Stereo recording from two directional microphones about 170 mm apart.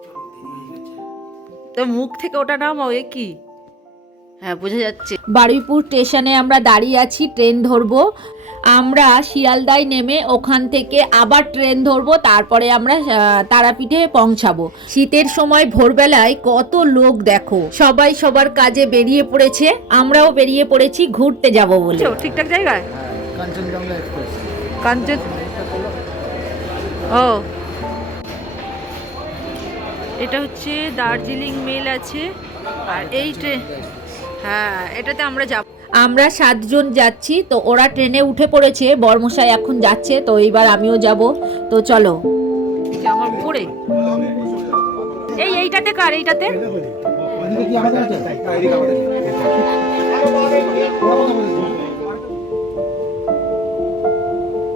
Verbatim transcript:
তো মুখ থেকে ওটা নামাও, এ কি? হ্যাঁ, বোঝা যাচ্ছে। বারুইপুর স্টেশনে আমরা দাঁড়িয়ে আছি, ট্রেন ধরবো। আমরা শিয়ালদায় নেমে ওখান থেকে আবার ট্রেন ধরবো, তারপরে আমরা তারাপীঠে পৌঁছাবো। শীতের সময় ভোরবেলায় কত লোক দেখো, সবাই সবার কাজে বেরিয়ে পড়েছে, আমরাও বেরিয়ে পড়েছি ঘুরতে যাব বলে। ঠিকঠাক জায়গায় কাঞ্চনজঙ্ঘা এক্সপ্রেস, কাঞ্চন ও এটা হচ্ছে দার্জিলিং মেল আছে, আর এই ট্রেন, হ্যাঁ এটাতে আমরা যাব। আমরা সাতজন যাচ্ছি, তো ওরা ট্রেনে উঠে পড়েছে, বর্মশাই এখন যাচ্ছে, তো এইবার আমিও যাব। তো চলো। আমার উপরে এই এইটাতে কার, এইটাতে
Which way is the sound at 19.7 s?
40° right (ahead or behind).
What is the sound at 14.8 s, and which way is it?
A woman's voice, 50° right (ahead or behind).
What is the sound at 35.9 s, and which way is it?
A woman's voice, 55° right (ahead or behind).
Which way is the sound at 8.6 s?
40° right (ahead or behind).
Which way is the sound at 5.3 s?
40° right (ahead or behind).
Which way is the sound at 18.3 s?
55° right (ahead or behind).